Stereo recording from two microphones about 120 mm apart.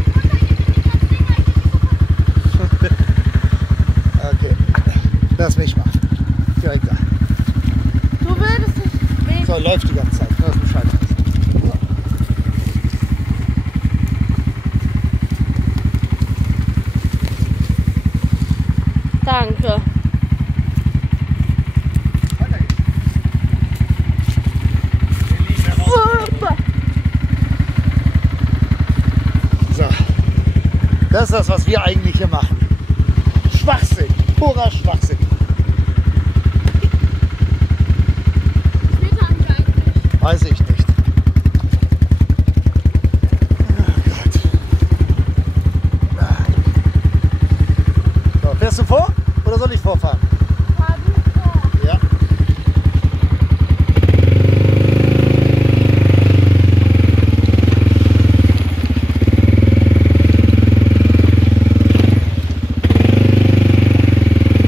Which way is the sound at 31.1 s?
20° right (ahead or behind).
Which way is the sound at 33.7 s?
35° right (ahead or behind).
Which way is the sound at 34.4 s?
30° right (ahead or behind).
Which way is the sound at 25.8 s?
25° right (ahead or behind).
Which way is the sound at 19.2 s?
20° right (ahead or behind).